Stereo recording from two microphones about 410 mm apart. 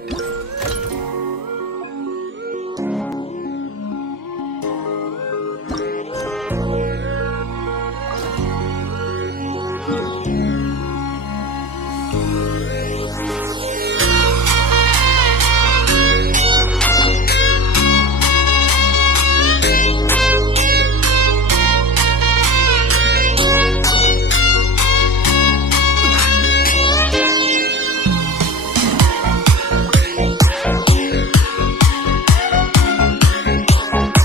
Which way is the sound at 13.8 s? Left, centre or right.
Right.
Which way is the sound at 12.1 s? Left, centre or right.
Left.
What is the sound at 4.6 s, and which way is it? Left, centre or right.
Music, left.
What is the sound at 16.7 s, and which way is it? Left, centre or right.
Music, centre.